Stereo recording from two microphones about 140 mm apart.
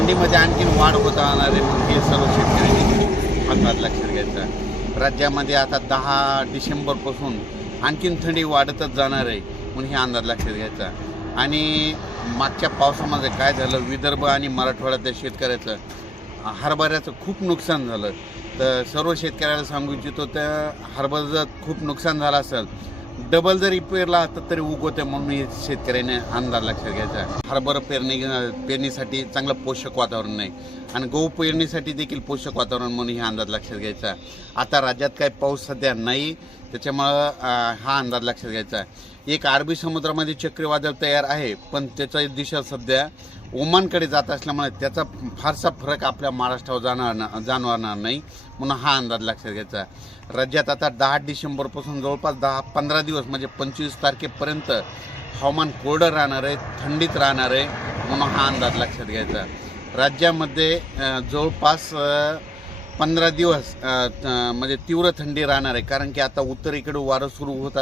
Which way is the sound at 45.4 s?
5° right (ahead or behind).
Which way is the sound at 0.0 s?
10° right (ahead or behind).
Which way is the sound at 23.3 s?
5° right (ahead or behind).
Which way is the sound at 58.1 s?
5° right (ahead or behind).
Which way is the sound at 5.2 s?
10° right (ahead or behind).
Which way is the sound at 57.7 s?
15° left (ahead or behind).